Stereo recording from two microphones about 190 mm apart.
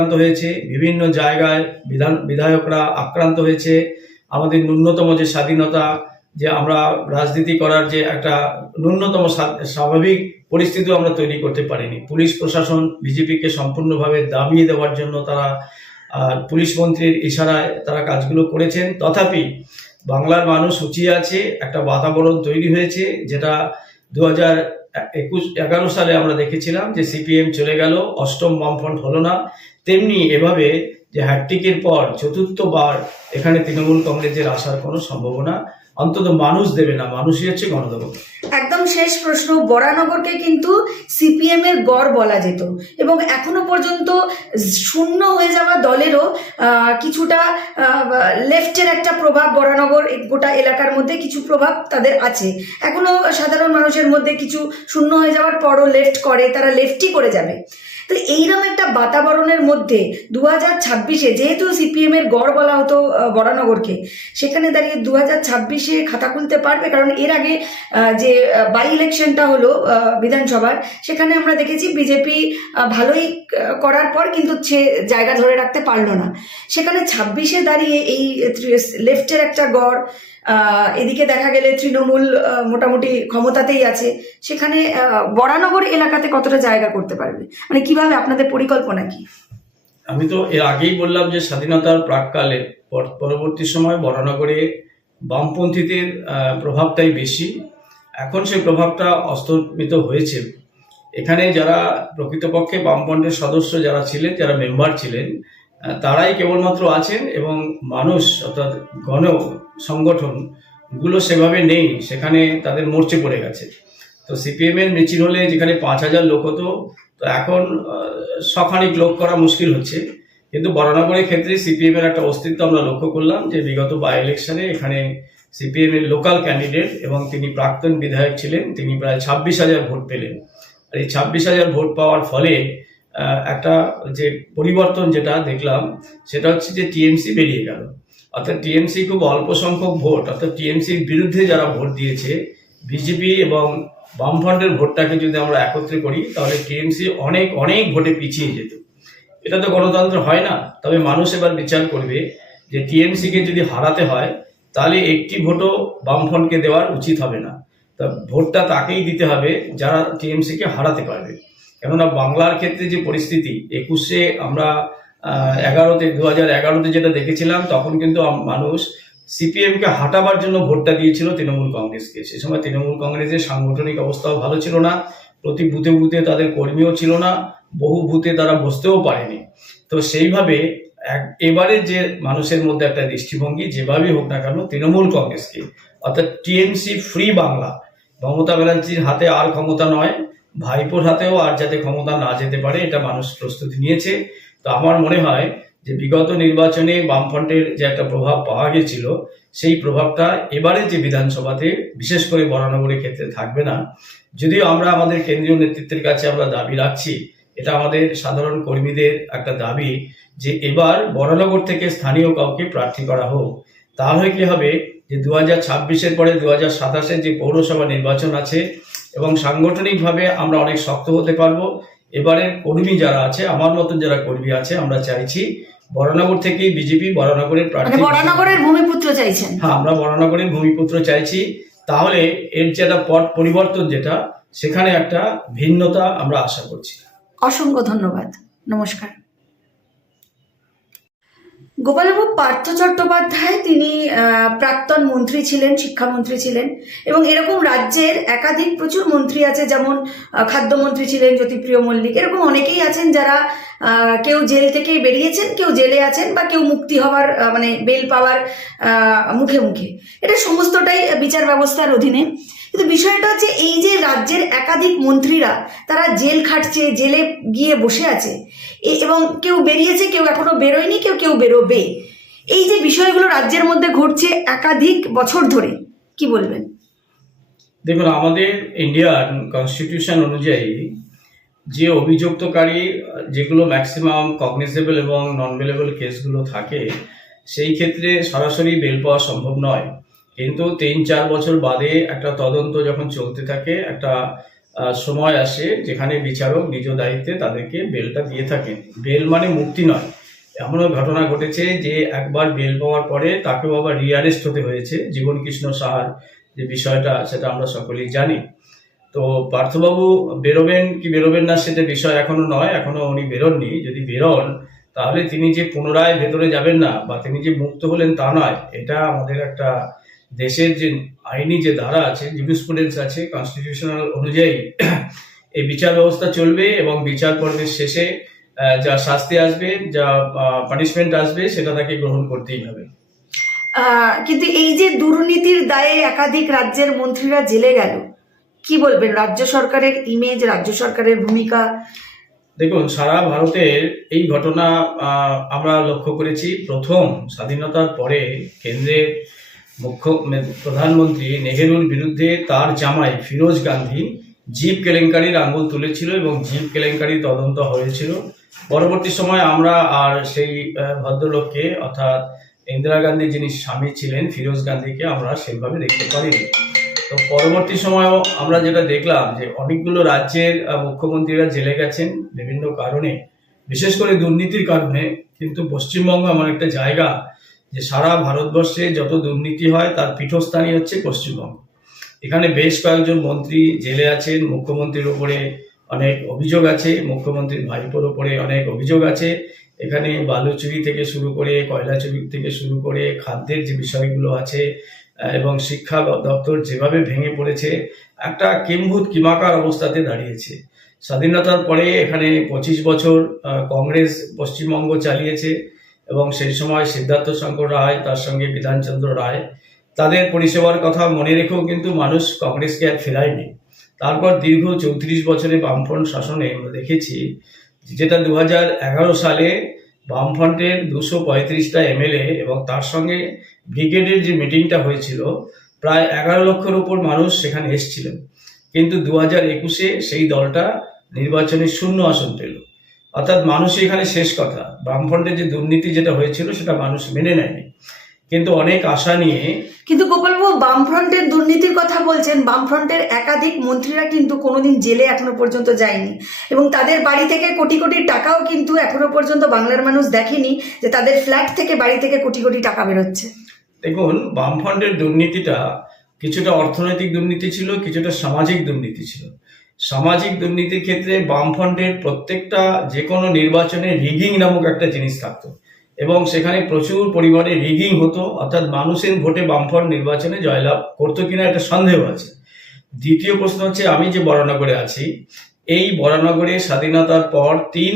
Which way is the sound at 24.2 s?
Centre (ahead or behind).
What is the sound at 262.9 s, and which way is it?
A woman's voice, 15° right (ahead or behind).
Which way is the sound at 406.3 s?
5° left (ahead or behind).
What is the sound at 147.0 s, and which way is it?
A man's voice, centre (ahead or behind).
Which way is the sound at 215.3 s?
Centre (ahead or behind).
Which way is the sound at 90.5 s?
Centre (ahead or behind).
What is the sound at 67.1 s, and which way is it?
Speech, 20° right (ahead or behind).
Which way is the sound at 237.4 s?
5° right (ahead or behind).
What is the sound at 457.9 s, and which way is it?
Speech, centre (ahead or behind).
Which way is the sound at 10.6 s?
Centre (ahead or behind).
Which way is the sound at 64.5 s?
20° right (ahead or behind).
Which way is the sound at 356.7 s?
5° left (ahead or behind).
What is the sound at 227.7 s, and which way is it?
Speech, centre (ahead or behind).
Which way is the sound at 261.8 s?
35° right (ahead or behind).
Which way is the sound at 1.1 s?
Centre (ahead or behind).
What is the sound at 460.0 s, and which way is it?
Speech, 5° left (ahead or behind).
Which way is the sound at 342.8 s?
Centre (ahead or behind).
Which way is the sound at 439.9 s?
5° right (ahead or behind).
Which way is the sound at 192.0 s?
5° left (ahead or behind).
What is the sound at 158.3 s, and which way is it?
A man's voice, 5° left (ahead or behind).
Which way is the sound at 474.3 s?
5° left (ahead or behind).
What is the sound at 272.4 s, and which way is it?
Speech, 10° right (ahead or behind).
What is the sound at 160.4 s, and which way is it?
A man's voice, 5° left (ahead or behind).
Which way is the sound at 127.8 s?
5° left (ahead or behind).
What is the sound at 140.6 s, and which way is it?
Speech, 5° left (ahead or behind).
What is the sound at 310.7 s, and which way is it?
A man's voice, 5° left (ahead or behind).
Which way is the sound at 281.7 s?
5° left (ahead or behind).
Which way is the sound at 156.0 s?
5° left (ahead or behind).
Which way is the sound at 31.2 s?
Centre (ahead or behind).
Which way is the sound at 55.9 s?
20° right (ahead or behind).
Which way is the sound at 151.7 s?
5° left (ahead or behind).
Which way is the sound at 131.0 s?
5° left (ahead or behind).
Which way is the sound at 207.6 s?
5° left (ahead or behind).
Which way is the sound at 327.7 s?
5° left (ahead or behind).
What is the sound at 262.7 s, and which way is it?
Speech, 20° right (ahead or behind).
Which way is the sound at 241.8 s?
15° right (ahead or behind).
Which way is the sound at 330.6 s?
5° left (ahead or behind).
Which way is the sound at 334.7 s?
10° right (ahead or behind).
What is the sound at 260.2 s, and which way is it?
Speech, 20° right (ahead or behind).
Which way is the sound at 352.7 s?
5° left (ahead or behind).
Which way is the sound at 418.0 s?
Centre (ahead or behind).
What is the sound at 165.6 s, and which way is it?
A man's voice, centre (ahead or behind).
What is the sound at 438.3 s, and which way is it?
Speech, 5° left (ahead or behind).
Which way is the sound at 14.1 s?
Centre (ahead or behind).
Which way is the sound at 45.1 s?
25° right (ahead or behind).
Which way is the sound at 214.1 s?
Centre (ahead or behind).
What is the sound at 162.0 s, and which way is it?
A man's voice, centre (ahead or behind).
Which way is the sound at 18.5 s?
5° left (ahead or behind).